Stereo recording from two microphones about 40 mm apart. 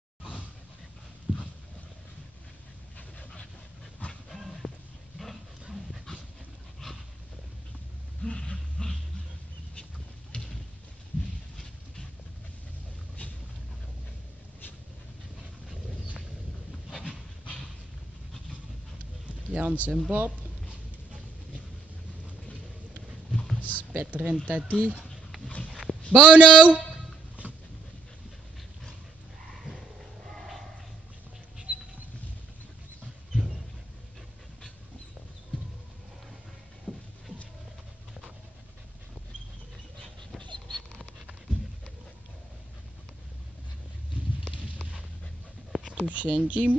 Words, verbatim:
Jans en Bob, Spetter en Tati, Bono! Toesje en Jim.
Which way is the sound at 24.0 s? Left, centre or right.
Right.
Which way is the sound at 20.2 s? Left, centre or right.
Right.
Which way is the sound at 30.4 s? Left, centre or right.
Centre.